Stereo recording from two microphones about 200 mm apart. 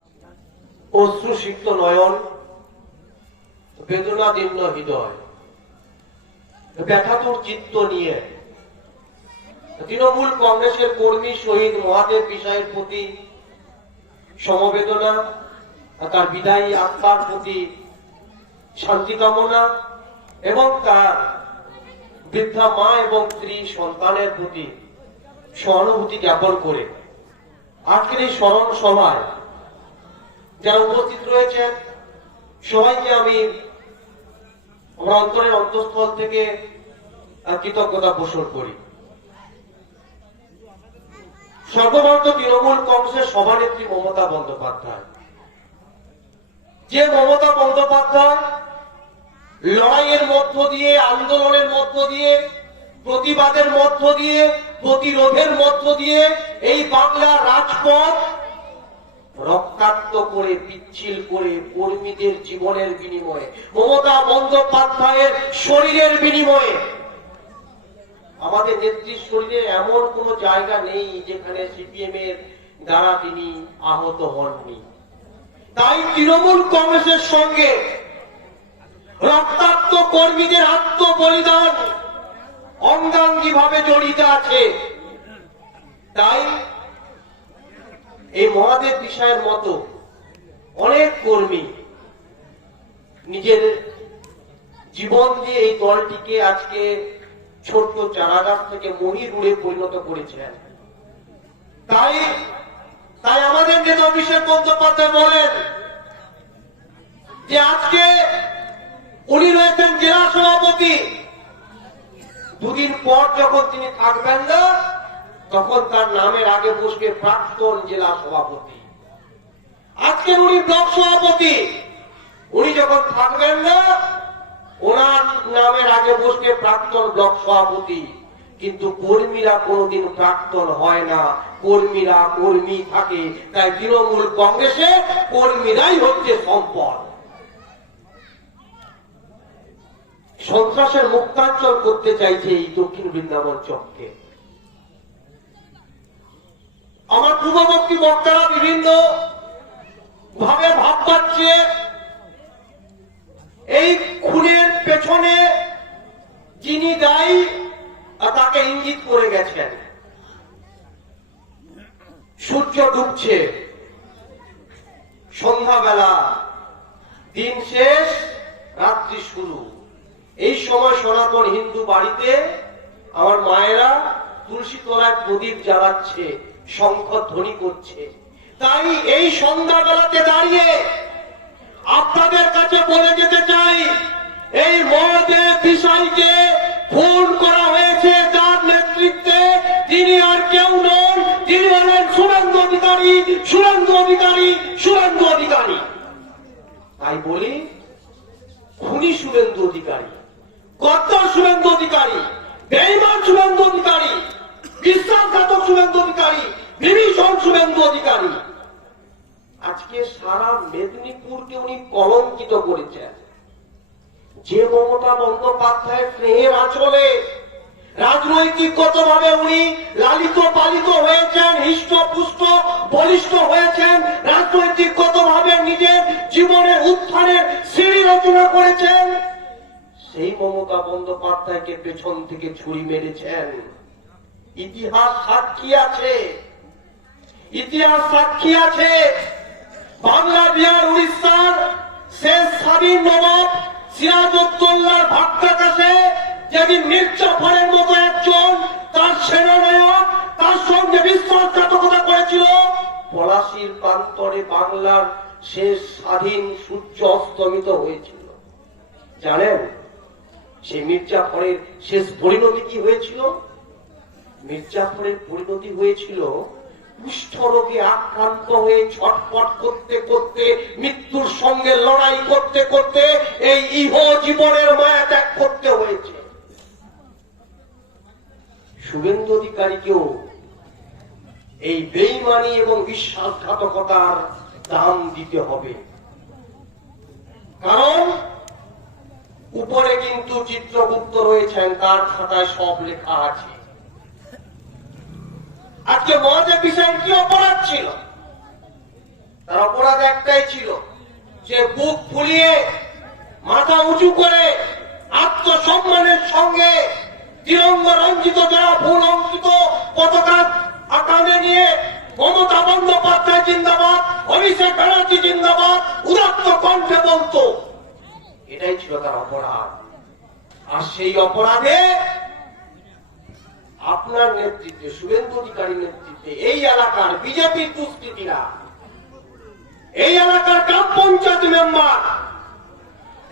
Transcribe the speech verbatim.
অশ্রুসিক্ত নয়ন, বেদনাদীর্ণ হৃদয়, ব্যথাতুর চিত্ত নিয়ে তৃণমূল কংগ্রেসের কর্মী শহীদ মহাদেব বিষয়ের প্রতি সমবেদনা, তার বিদায়ী আত্মার প্রতি শান্তি কামনা এবং তার বৃদ্ধা মা এবং স্ত্রী সন্তানের প্রতি সহানুভূতি জ্ঞাপন করে আজকের এই স্মরণ সভায় যারা উপস্থিত রয়েছেন সবাইকে আমি আমার অন্তরের অন্তঃস্থল থেকে কৃতজ্ঞতা পোষণ করি। সর্বভারত তৃণমূল কংগ্রেসের সভানেত্রী মমতা বন্দ্যোপাধ্যায়, যে মমতা বন্দ্যোপাধ্যায় লড়াইয়ের মধ্য দিয়ে, আন্দোলনের মধ্য দিয়ে, প্রতিবাদের মধ্য দিয়ে, প্রতিরোধের মধ্য দিয়ে এই বাংলার রাজপথ রক্তাক্ত করে, পিচ্ছিল করে, কর্মীদের জীবনের বিনিময়ে, মমতা বন্দ্যোপাধ্যায়ের শরীরের বিনিময়ে, আমাদের নেত্রীর শরীরে এমন কোন জায়গা নেই যেখানে সিপিএম এর দ্বারা তিনি আহত হননি। তাই তৃণমূল কংগ্রেসের সঙ্গে রক্তাক্ত কর্মীদের আত্মবলিদান অঙ্গাঙ্গী ভাবে জড়িত আছে। তাই এই মহাদেব বিষয়ের মতো অনেক কর্মী নিজের জীবন দিয়ে এই দলটিকে আজকে ছোট্ট চারাগাছ থেকে মহিরুড়ে পরিণত করেছেন। তাই তাই আমাদের নেতা অভিষেক বন্দ্যোপাধ্যায় বলেন যে আজকে উনি রয়েছেন জেলা সভাপতি, দুদিন পর যখন তিনি থাকবেন না তখন তার নামের আগে বসবে প্রাক্তন জেলা সভাপতি। আজকে উনি ব্লক সভাপতি, উনি যখন থাকবেন না ওনার নামের আগে বসবে প্রাক্তন ব্লক সভাপতি। কিন্তু কর্মীরা কোনদিন প্রাক্তন হয় না, কর্মীরা কর্মী থাকে। তাই তৃণমূল কংগ্রেসে কর্মীরাই হচ্ছে সম্পদ। সন্ত্রাসের মুক্তাঞ্চল করতে চাইছে এই দক্ষিণ বৃন্দাবন চককে। আমার পূর্ববর্তী বক্তারা বিভিন্ন ভাবে ভাব পাচ্ছে এই খুনের পেছনে যিনি দায়ী তাকে ইঙ্গিত করে গেছেন। সূর্য ডুবছে, সন্ধ্যাবেলা দিন শেষ রাত্রি শুরু। এই সময় সনাতন হিন্দু বাড়িতে আমার মায়েরা তুলসী তলায় প্রদীপ জ্বালাচ্ছে, শঙ্খ ধ্বনি করছে। তাই এই সন্ধ্যাবেলাতে দাঁড়িয়ে আপনাদের কাছে বলে যেতে চাই, এই মহাদেব বিষয়কে ফোন করা হয়েছে যার নেতৃত্বে, তিনি আর কেউ নন, তিনি হলেন সুরেন্দ্র অধিকারী, সুরেন্দ্র অধিকারী, সুরেন্দ্র অধিকারী। তাই বলি, খুনি সুরেন্দ্র অধিকারী, গদ্দার সুরেন্দ্র অধিকারী, বেঈমান সুরেন্দ্র অধিকারী, বিশ্বাসঘাতক সুরেন্দ্র অধিকারী, বিভীষণ সুরেন্দ্র অধিকারী। আজকে সারা মেদিনীপুরকে উনি কলঙ্কিত করেছেন। যে মমতা বন্দ্যোপাধ্যায়ের স্নেহের আঁচলে রাজনৈতিকগতভাবে উনি লালিত পালিত হয়েছেন, হৃষ্টপুষ্ট বলিষ্ঠ হয়েছেন, রাজনৈতিকগতভাবে নিজের জীবনের উত্থানের সিঁড়ি রচনা করেছেন, সেই মমতা বন্দ্যোপাধ্যায়কে পেছন থেকে ছুরি মেরেছেন। ইতিহাস সাক্ষী আছে, ইতিহাস সাক্ষী আছে। বাংলা, বিহার, উড়িষ্যার শেষ স্বাধীন নবাব সিরাজউদ্দৌলার ভাগ্যাকাশে যেদিন মির্জাফরের মতো একজন তার সেনানায়ক তার সঙ্গে বিশ্বাসঘাতকতা করেছিল, পলাশীর প্রান্তরে বাংলার শেষ স্বাধীন সূর্য অস্তমিত হয়েছিল। জানেন সেই মির্জাফরের শেষ পরিণতি কি হয়েছিল? মির্জাফরের পরিণতি হয়েছিল কুষ্ঠরোগে আক্রান্ত হয়ে ছটফট করতে করতে, মৃত্যুর সঙ্গে লড়াই করতে করতে এই ইহ জীবনের মায়া ত্যাগ করতে হয়েছে। শুভেন্দু অধিকারীকেও এই বেঈমানি এবং বিশ্বাসঘাতকতার দাম দিতে হবে। কারণ উপরে কিন্তু চিত্রগুপ্ত রয়েছেন, তার খাতায় সব লেখা আছে। আজকে মহাদেব বিষয়ের কি অপরাধ ছিল? তার অপরাধ একটাই ছিল, যে বুক ফুলিয়ে মাথা উঁচু করে আত্মসম্মানের সঙ্গে তিরঙ্গা রঞ্জিত যারা ফুল অঙ্কিত পতাকা আকামে নিয়ে মমতা বন্দ্যোপাধ্যায় জিন্দাবাদ, অভিষেক ব্যানার্জি জিন্দাবাদ উদাত্ত কণ্ঠে বলত। এটাই ছিল তার অপরাধ। আর সেই অপরাধে আপনার নেতৃত্বে, শুভেন্দু অধিকারীর নেতৃত্বে এই এলাকার বিজেপির দুষ্কৃতীরা, এই এলাকার গ্রাম পঞ্চায়েত মেম্বার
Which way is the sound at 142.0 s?
25° left (ahead or behind).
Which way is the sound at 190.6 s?
25° left (ahead or behind).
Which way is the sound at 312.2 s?
25° left (ahead or behind).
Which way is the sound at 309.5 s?
25° left (ahead or behind).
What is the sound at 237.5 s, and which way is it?
A man's voice, 25° left (ahead or behind).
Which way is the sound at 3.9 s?
30° left (ahead or behind).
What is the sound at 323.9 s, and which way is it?
Speech, 25° left (ahead or behind).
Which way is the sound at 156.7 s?
25° left (ahead or behind).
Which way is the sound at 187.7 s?
25° left (ahead or behind).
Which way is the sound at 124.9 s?
30° left (ahead or behind).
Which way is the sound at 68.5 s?
25° left (ahead or behind).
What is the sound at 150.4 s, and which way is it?
A man's voice, 25° left (ahead or behind).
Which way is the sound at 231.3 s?
30° left (ahead or behind).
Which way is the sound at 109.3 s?
25° left (ahead or behind).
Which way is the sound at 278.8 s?
30° left (ahead or behind).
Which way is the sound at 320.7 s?
25° left (ahead or behind).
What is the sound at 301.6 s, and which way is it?
A man's voice, 25° left (ahead or behind).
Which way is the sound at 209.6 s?
25° left (ahead or behind).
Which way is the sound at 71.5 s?
25° left (ahead or behind).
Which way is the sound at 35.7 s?
25° left (ahead or behind).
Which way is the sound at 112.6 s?
25° left (ahead or behind).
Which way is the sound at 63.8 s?
25° left (ahead or behind).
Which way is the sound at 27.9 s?
30° left (ahead or behind).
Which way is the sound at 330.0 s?
25° left (ahead or behind).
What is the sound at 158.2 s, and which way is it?
A man's voice, 30° left (ahead or behind).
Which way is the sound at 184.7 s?
30° left (ahead or behind).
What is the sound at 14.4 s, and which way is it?
A man's voice, 25° left (ahead or behind).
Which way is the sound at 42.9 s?
25° left (ahead or behind).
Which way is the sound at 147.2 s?
30° left (ahead or behind).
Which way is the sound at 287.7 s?
25° left (ahead or behind).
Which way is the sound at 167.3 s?
30° left (ahead or behind).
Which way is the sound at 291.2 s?
30° left (ahead or behind).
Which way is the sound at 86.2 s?
25° left (ahead or behind).